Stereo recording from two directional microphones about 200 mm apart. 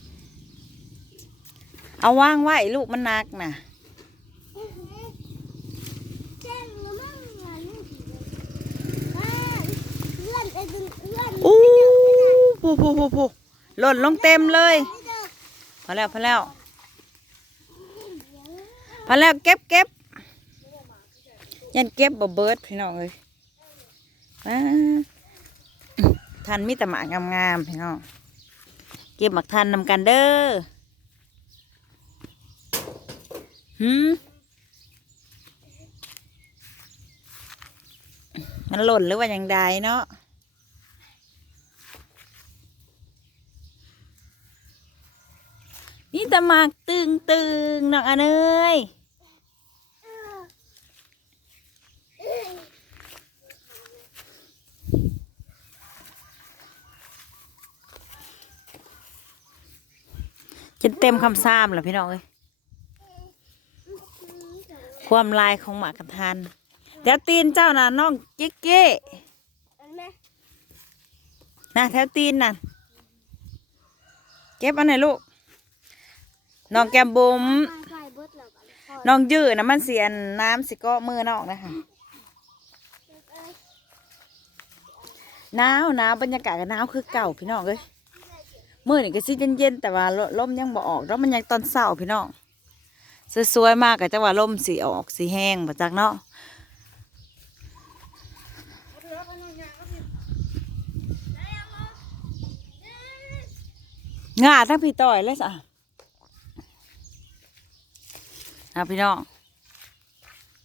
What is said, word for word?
เอาวางไว้ลูกมันนักน่ะอู้โผล่โผล่โผล่โผล่หล่นลงเต็มเลยพอแล้วพอแล้วพอแล้วเก็บเก็บยันเก็บบ่เบิดพี่น้องเลยทันมีแต่หมากงามๆพี่น้องเก็บหมักทันนำกันเด้อหืมมันหล่นหรือว่าอย่างใดเนาะนี่แต่หมากตึงตึงน้องอันเอ้ยจนเต็มคำซ้ำแหละพี่น้องเอ้ยความลายของหมากกระทันแถวตีนเจ้าน่ะน้องเจ๊เก้น่ะแถวตีนน่ะเก็บอันไหนลูกน้องแก้มบุ๋มน้องยืดนะมันเสียนน้ำสิก็มือน้องนะคะหนาวหนาวบรรยากาศหนาวคือเก่าพี่น้องเลยมือนี่ก็สิเย็นๆแต่ว่าลมยังบ่ออกแล้วมันยังตอนเช้าพี่น้องสวยๆมากแต่ว่าลมสีออกสีแห้งมาจากเนาะงาทั้งพี่ต่อยเลยสะเอาพี่น้อง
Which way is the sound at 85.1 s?
20° left (ahead or behind).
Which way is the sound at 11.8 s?
30° left (ahead or behind).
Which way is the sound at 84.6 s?
10° left (ahead or behind).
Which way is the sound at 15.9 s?
Centre (ahead or behind).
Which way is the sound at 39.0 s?
Centre (ahead or behind).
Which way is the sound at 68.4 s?
45° left (ahead or behind).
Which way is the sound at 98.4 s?
15° left (ahead or behind).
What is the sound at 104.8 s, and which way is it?
Speech, 30° left (ahead or behind).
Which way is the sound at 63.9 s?
45° left (ahead or behind).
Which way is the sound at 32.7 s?
10° right (ahead or behind).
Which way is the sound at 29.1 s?
35° left (ahead or behind).